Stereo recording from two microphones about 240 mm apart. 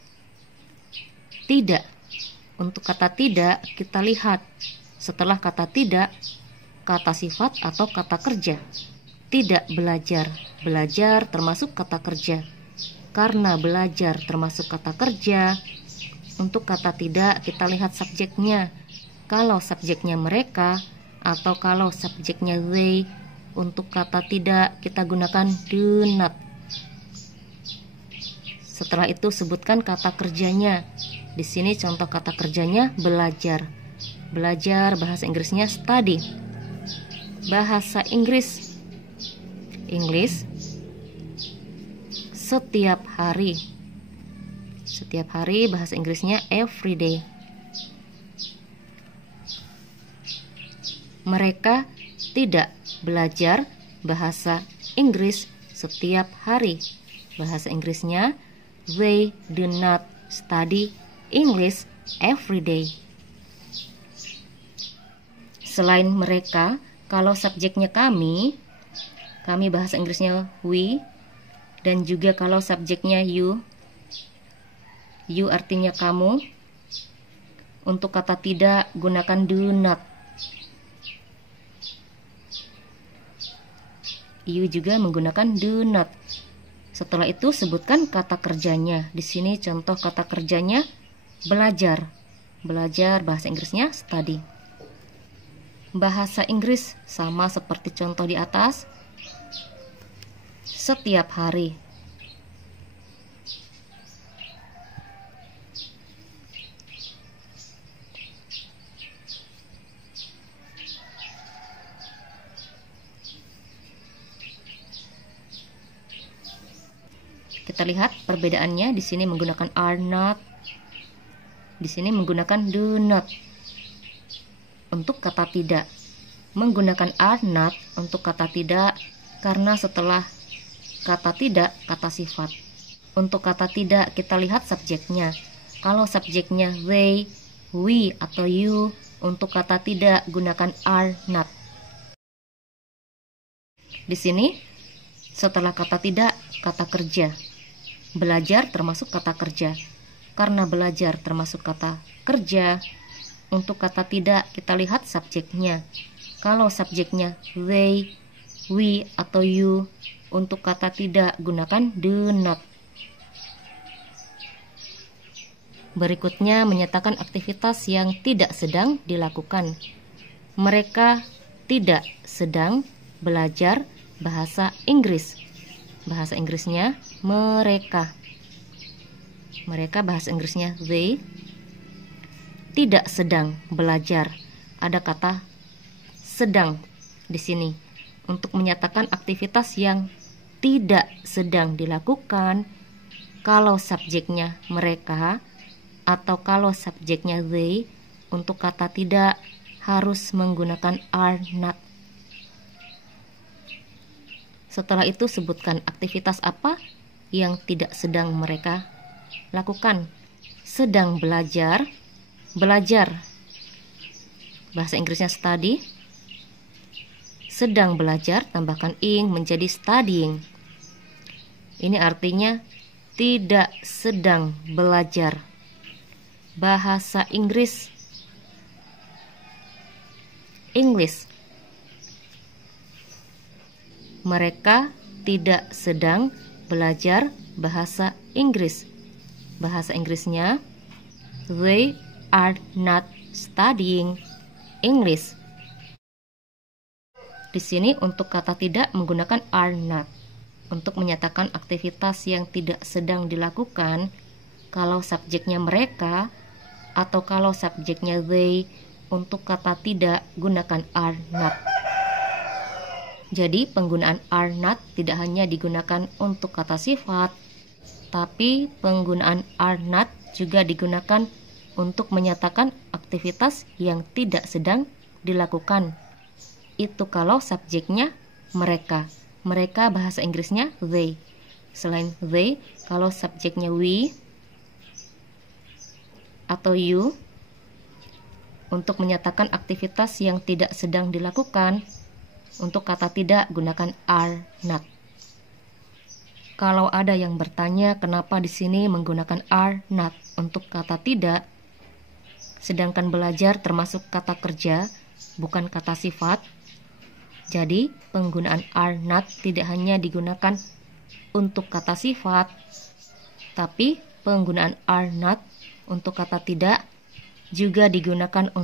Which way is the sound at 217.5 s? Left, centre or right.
Right.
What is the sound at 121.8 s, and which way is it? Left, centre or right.
Speech, right.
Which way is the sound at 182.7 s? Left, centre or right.
Right.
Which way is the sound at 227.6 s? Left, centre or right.
Right.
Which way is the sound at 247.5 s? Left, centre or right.
Right.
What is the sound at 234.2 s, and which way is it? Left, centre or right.
A woman's voice, right.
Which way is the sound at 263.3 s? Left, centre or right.
Right.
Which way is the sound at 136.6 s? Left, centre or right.
Right.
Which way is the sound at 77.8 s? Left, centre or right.
Right.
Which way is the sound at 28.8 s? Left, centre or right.
Right.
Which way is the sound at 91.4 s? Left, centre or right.
Right.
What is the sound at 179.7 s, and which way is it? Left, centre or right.
Speech, right.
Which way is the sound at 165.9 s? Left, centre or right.
Right.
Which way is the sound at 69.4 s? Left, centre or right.
Right.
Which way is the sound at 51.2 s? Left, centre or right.
Right.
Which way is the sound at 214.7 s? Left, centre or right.
Right.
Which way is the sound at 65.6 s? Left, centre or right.
Right.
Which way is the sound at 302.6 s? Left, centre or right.
Right.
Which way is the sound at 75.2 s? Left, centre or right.
Right.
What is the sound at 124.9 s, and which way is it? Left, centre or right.
Speech, right.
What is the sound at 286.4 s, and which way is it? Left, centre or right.
Speech, right.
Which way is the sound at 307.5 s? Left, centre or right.
Right.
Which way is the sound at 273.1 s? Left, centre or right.
Right.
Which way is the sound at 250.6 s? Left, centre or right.
Right.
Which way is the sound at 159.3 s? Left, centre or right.
Right.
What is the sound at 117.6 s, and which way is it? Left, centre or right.
Speech, right.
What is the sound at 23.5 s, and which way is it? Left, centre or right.
Speech, right.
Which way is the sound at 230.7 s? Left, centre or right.
Right.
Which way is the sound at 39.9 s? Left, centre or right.
Right.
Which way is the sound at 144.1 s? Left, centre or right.
Right.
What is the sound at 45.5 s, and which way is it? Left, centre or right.
A woman's voice, right.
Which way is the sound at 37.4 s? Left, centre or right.
Right.